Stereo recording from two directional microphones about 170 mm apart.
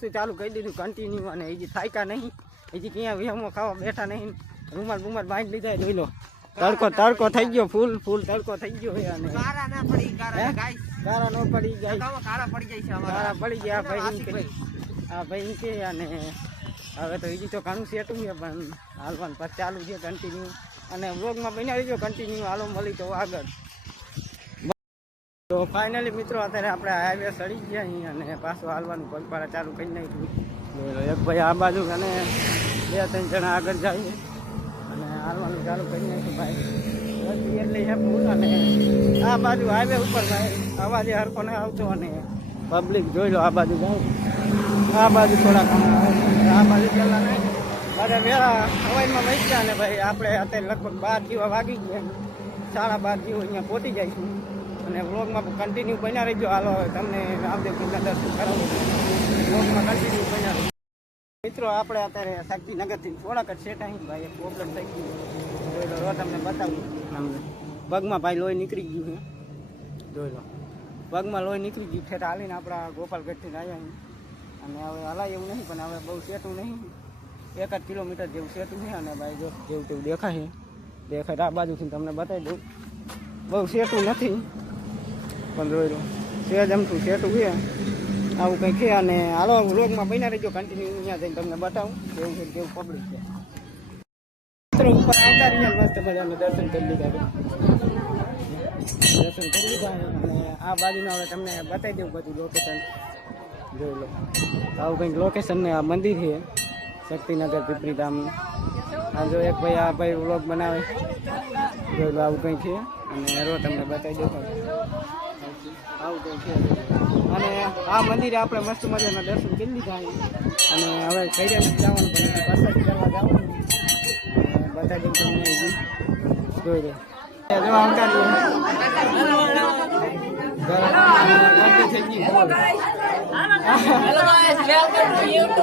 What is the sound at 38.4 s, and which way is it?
Speech, 90° left.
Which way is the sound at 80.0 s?
5° left (ahead or behind).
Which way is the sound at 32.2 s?
50° right (ahead or behind).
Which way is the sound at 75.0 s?
15° left (ahead or behind).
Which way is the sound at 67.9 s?
Centre (ahead or behind).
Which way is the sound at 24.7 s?
Centre (ahead or behind).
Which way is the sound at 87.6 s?
85° right.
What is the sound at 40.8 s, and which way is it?
Speech, 15° left (ahead or behind).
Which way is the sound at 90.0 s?
5° left (ahead or behind).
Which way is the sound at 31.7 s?
20° right (ahead or behind).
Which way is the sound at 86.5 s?
5° left (ahead or behind).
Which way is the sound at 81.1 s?
15° right (ahead or behind).